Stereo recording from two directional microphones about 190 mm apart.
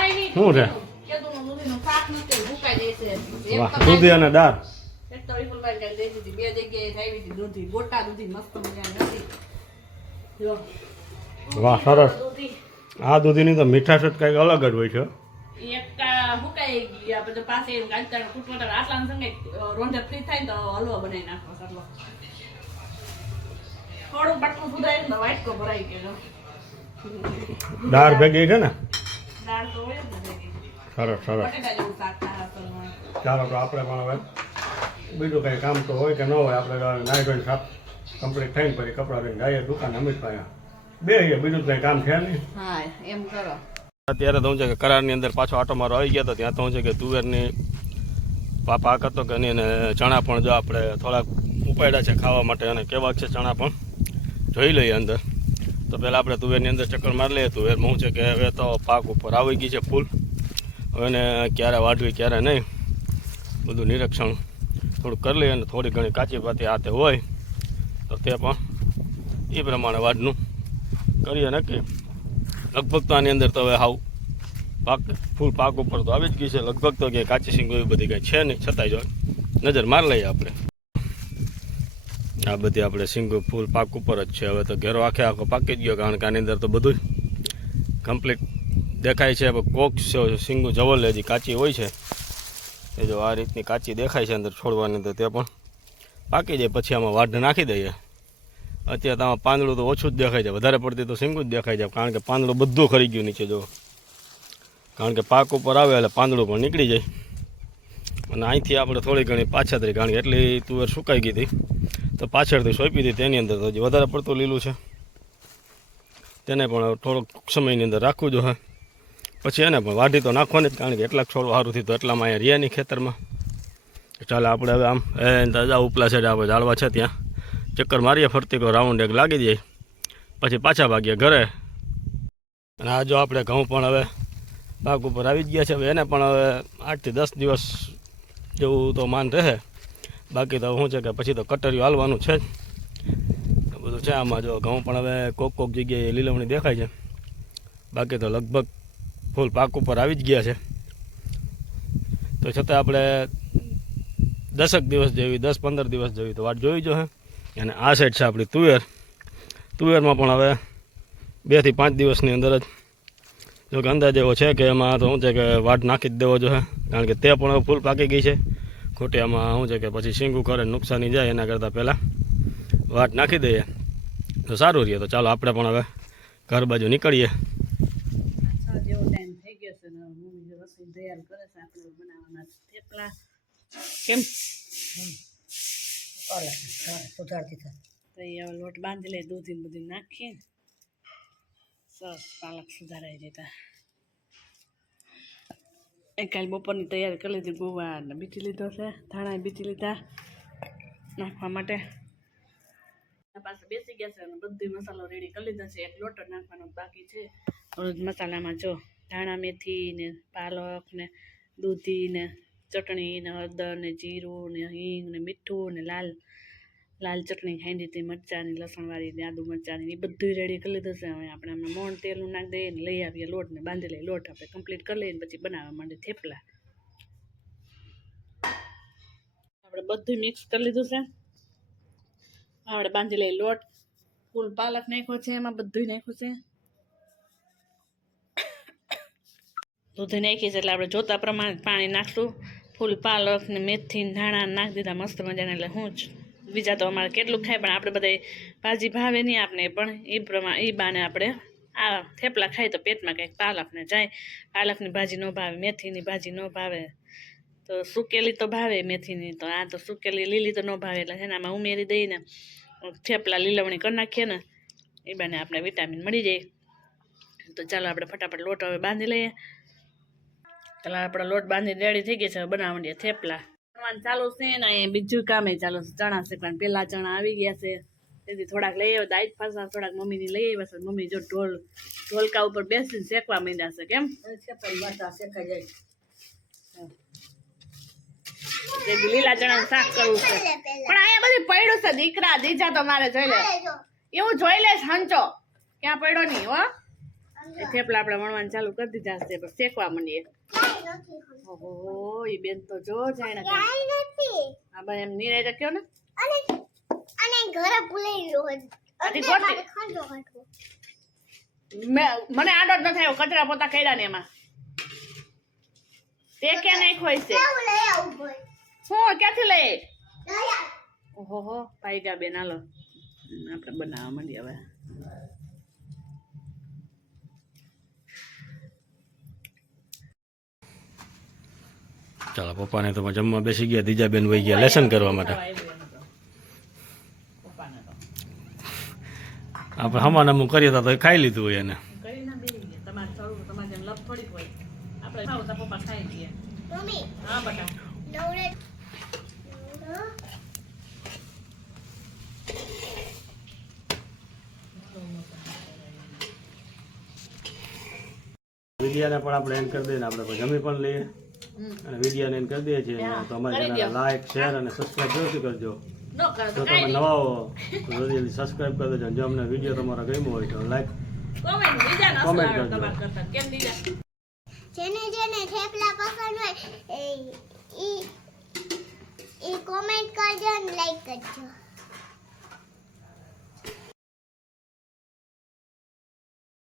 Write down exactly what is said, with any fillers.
શું છે? વાહ, દૂધી અને દાળ. એક તો વિપુલભાઈ કાલે દઈ દીધી, બે જગ્યાએ આવી હતી દૂધી, ગોટા દૂધી મસ્ત મજાની હતી. જો વાહ, સરસ. આ દૂધીની તો મીઠાશ જ કંઈક અલગ જ હોય છે. એક હુકાઈ ગયા પછી પાસે ગાંચતા કુટમટા આટલા સંગે રોંઢે ફ્રી થાય તો હલવો બનાવી નાખો. સરલો થોડું બટકું સુધારી ને વાટકો ભરાઈ ગયો. દાળ ભેગી છે ને? દાળ તો હોય જ ને ભેગી. સરસ સરસ. ચાલો તો આપણે પણ હવે બીજું કંઈ કામ તો હોય કે ન હોય, આપણે નાઈ ધોઈને સાફ કમ્પ્લીટ થઈને પછી કપડાં લઈને જઈએ દુકાન અમિતભાઈ બે બીજું કંઈ કામ છે નહીં. હા એમ કરો. અત્યારે તો હું છે કે કરારની અંદર પાછો આટો મારો આવી ગયા હતો, ત્યાં તો હું છે કે તુવેરની પાપા કરતો કે નહીં, અને ચણા પણ જો આપણે થોડાક ઉપાડ્યા છે ખાવા માટે, અને કેવા છે ચણા પણ જોઈ લઈએ અંદર. તો પહેલાં આપણે તુવેરની અંદર ચક્કર મારી લઈએ. તુવેરમાં શું છે કે હવે તો પાક ઉપર આવી ગઈ છે ફૂલ, હવે એને ક્યારે વાઢવી ક્યારે નહીં બધું નિરીક્ષણ થોડુંક કરી લઈએ, અને થોડી ઘણી કાચી પાતી હાથે હોય તો તે પણ એ પ્રમાણે વાડનું કરીએ નક્કી. લગભગ તો આની અંદર તો હવે હાવ પાક ફૂલ પાક ઉપર તો આવી જ ગઈ છે. લગભગ તો ક્યાંય કાચી સિંગો એવી બધી કંઈ છે નહીં, છતાંય જો નજર મારી લઈએ આપણે. આ બધી આપણે સિંગો ફૂલ પાક ઉપર જ છે. હવે તો ઘેરો આખે આખો પાકી જ ગયો, કારણ કે આની અંદર તો બધું કમ્પ્લીટ દેખાય છે. કોક સિંગો જવલ હજી કાચી હોય છે, એ જો આ રીતની કાચી દેખાય છે અંદર છોડવાની અંદર, તે પણ પાકી જાય પછી આમાં વાઢ નાખી દઈએ. અત્યારે તો આમાં પાંદડું તો ઓછું જ દેખાય છે, વધારે પડતી તો સિંગું જ દેખાય છે, કારણ કે પાંદડું બધું ખરી ગયું નીચે જો, કારણ કે પાક ઉપર આવે એટલે પાંદડું પણ નીકળી જાય. અને અહીંથી આપણે થોડી ઘણી પાછળથી, કારણ કે એટલી તુવેર સુકાઈ ગઈ હતી તો પાછળથી સોંપી હતી, તેની અંદર તો હજી વધારે પડતું લીલું છે, તેને પણ થોડોક સમયની અંદર રાખવું જોઈએ. પછી એને પણ વાઢી તો નાખવાની જ, કારણ કે એટલાક છોડવા સારું થયું તો એટલામાં અહીંયા રહ્યા નહીં ખેતરમાં. ચાલે આપણે હવે આમ એ તાજા ઉપલા સાઈડ આપણે ઝાડવા છે ત્યાં ચક્કર મારીએ, ફરતી કોઈ રાઉન્ડ એક લાગી જાય પછી પાછા ભાગીએ ઘરે. અને આ જો આપણે ઘઉં પણ હવે પાક ઉપર આવી જ ગયા છે. હવે એને પણ હવે આઠથી દસ દિવસ જેવું તો માન રહે, બાકી તો શું છે કે પછી તો કટરિયું હાલવાનું છે જ બધું છે આમાં. જો ઘઉં પણ હવે કોક કોક જગ્યાએ લીલવણી દેખાય છે, બાકી તો લગભગ ફૂલ પાક ઉપર આવી જ ગયા છે. તો છતાં આપણે દસક દિવસ જેવી દસ પંદર દિવસ જેવી તો વાટ જોઈ જો હે. અને આ સાઈડ છે આપણી તુવેર. તુવેરમાં પણ હવે બેથી પાંચ દિવસની અંદર જ જો કે અંદાજ એવો છે કે એમાં તો શું છે કે વાટ નાખી જ દેવો જોઈએ, કારણ કે તે પણ હવે ફૂલ પાકી ગઈ છે. ખોટી આમાં શું છે કે પછી શીંગું કરે નુકસાની જાય, એના કરતાં પહેલાં વાટ નાખી દઈએ તો સારું રહે. તો ચાલો આપણે પણ હવે ઘર બાજુ નીકળીએ. કેમ સુધારતી થાય તો એ હવે લોટ બાંધી લઈ, દૂધી બધી નાખીએ સરસ પાલક સુધારાઈ જતા. કાલે બપોરની તૈયારી કરી લીધી. ગુવાર ને બીટી લીધો છે, ધાણા બીટી લીધા નાખવા માટે. પાસે બેસી ગયા છે અને બધું મસાલો રેડી કરી લીધો છે. એક લોટો નાખવાનો બાકી છે. મસાલામાં જો ધાણા મેથી ને પાલક ને દૂધી ને ચટણી ને હળદર ને જીરું ને હિંગ ને મીઠું ને લાલ લાલ ચટણી ખાઈ હતી, મરચાંની લસણવાળી ને આદુ મરચાંની એ બધું રેડી કરી લીધું છે. હવે આપણે હમણાં મોણ તેલનું નાખી દઈએ ને લઈ આવીએ લોટ ને બાંધી લઈએ. લોટ આપણે કમ્પ્લીટ કરી લઈએ ને પછી બનાવવા માંડે થેપલા. આપણે બધું મિક્સ કરી લીધું છે. આપણે બાંધી લઈએ લોટ. ફૂલ પાલક નાખ્યો છે, એમાં બધું નાખ્યું છે. દૂધી નાખી છે એટલે આપણે જોતા પ્રમાણે પાણી નાખશું. ફૂલ પાલક ને મેથી ધાણા નાખી દીધા મસ્ત મજાને. એટલે હું જ બીજા તો અમારે કેટલું ખાય, પણ આપણે બધા ભાજી ભાવે નહીં આપણે, પણ એ પ્રમાણે એ બાને આપણે આ થેપલા ખાઈ તો પેટમાં કંઈક પાલકને જાય. પાલકની ભાજી ન ભાવે, મેથીની ભાજી ન ભાવે, તો સુકેલી તો ભાવે મેથીની. તો આ તો સુકેલી લીલી તો ન ભાવે, એટલે છે ને આમાં ઉમેરી દઈને થેપલા લીલવણી કરી નાખીએ ને એ બાને આપણે વિટામિન મળી જાય. તો ચાલો આપણે ફટાફટ લોટ હવે બાંધી લઈએ. ચાલો આપણો લોટ બાંધી રેડી થઈ ગઈ છે. હવે બનાવવા માંડીએ થેપલા. ચાલુ છે ને અહીંયા બીજું કામ એ ચાલુ છે. ચણા શેકવાનું પેલા ચણા આવી ગયા છે, તેથી થોડાક લઈ આવ્યા. દાઈટ પાછા થોડાક મમ્મીની લઈ આવ્યા છે. મમ્મી જો ઢોલ ઢોલકા ઉપર બેસીને શેકવા માંડ્યા છે. કેમ શેકાઈ જાય? લીલા ચણા શાક કરવું છે, પણ અહીંયા બધી પડ્યું છે. દીકરા દીજા તો મારે જોઈ લે, એવું જોઈ લે હંચો ક્યાં પડ્યો નહીં. હો થેપલા આપણે વણવાનું ચાલુ કરી દીધા છે, શેકવા માંડીએ. ઓહો એ બેન તો જો જાણે હા ભાઈ એમ નિરાય રાખ્યો ને અને અને ઘરે ભૂલાઈ ગયો મને આડો જ ન થયો. કચરા પોતા કર્યા ને એમાં તે ક્યાં નાખ્યો છે? શું ક્યાંથી લઈ? ઓહો પાઈ ગયા બેન. હાલો આપણે બનાવવા માંડીએ હવે. ચાલો પપ્પાને તો જમવા બેસી ગયા, દીજા બેન વહી ગયા લેસન કરવા માટે. આપણે હમાનામું કરીએ તો ખાઈ લીધું હોય એને. વિડિયાને પણ આપણે એન્ડ કરી દઈએ ને આપણે જમી પણ લઈએ અને વિડીયોને એન્ડ કરી દઈએ છીએ. તો અમારી ચેનલ લાઈક શેર અને સબસ્ક્રાઈબ જરૂરથી કરજો. જો તમે નવા હો તો જલ્દી સબસ્ક્રાઈબ કરી દેજો. જો અમને વિડીયો તમારો ગમ્યો હોય તો લાઈક કોમેન્ટ કરજો. જેને જેને થેપલા પસંદ હોય એ એ કોમેન્ટ કરજો અને લાઈક કરજો.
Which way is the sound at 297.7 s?
15° right (ahead or behind).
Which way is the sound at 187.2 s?
35° right (ahead or behind).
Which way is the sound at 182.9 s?
50° right (ahead or behind).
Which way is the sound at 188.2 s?
5° right (ahead or behind).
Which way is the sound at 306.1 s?
10° left (ahead or behind).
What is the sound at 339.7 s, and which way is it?
A man's voice, 5° left (ahead or behind).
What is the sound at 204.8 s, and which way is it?
A woman's voice, 5° right (ahead or behind).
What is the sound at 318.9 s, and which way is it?
Speech, 10° right (ahead or behind).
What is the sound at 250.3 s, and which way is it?
A woman's voice, 5° left (ahead or behind).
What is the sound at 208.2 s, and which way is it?
A woman's voice, 10° right (ahead or behind).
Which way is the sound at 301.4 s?
5° right (ahead or behind).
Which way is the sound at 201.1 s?
Centre (ahead or behind).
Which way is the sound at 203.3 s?
5° right (ahead or behind).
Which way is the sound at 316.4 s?
10° right (ahead or behind).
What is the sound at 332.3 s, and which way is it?
Speech, 5° left (ahead or behind).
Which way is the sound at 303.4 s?
10° left (ahead or behind).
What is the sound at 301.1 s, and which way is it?
A child's voice, 10° left (ahead or behind).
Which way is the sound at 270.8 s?
Centre (ahead or behind).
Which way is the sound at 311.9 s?
5° right (ahead or behind).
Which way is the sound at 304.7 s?
10° right (ahead or behind).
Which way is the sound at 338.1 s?
5° left (ahead or behind).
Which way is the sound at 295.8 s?
10° right (ahead or behind).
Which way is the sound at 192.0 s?
5° right (ahead or behind).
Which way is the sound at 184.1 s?
30° right (ahead or behind).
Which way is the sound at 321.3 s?
15° right (ahead or behind).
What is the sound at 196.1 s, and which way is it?
Speech, 5° right (ahead or behind).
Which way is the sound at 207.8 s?
20° right (ahead or behind).